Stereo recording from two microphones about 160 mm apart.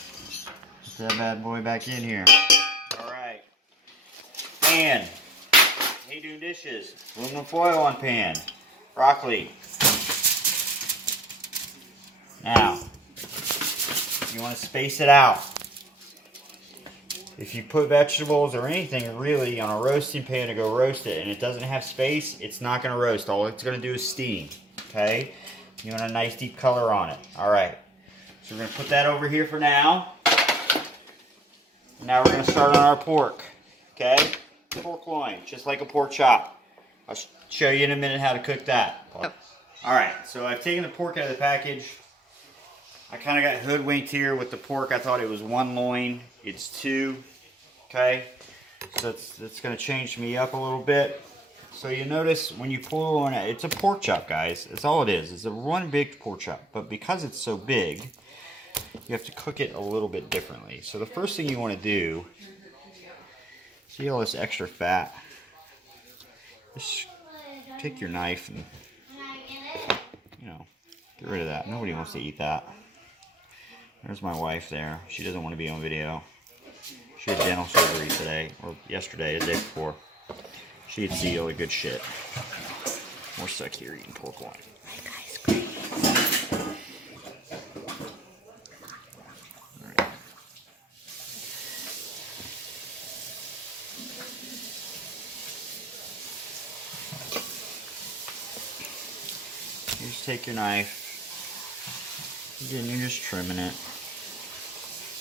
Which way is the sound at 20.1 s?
5° right (ahead or behind).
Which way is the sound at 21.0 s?
5° left (ahead or behind).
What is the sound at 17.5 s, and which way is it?
Speech, 10° left (ahead or behind).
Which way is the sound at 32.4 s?
10° right (ahead or behind).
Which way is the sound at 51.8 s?
5° right (ahead or behind).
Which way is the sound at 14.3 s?
5° left (ahead or behind).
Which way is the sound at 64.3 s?
Centre (ahead or behind).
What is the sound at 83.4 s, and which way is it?
Speech, 5° left (ahead or behind).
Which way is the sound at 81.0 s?
10° left (ahead or behind).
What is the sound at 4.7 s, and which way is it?
Speech, 5° right (ahead or behind).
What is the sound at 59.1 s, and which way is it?
Speech, 5° right (ahead or behind).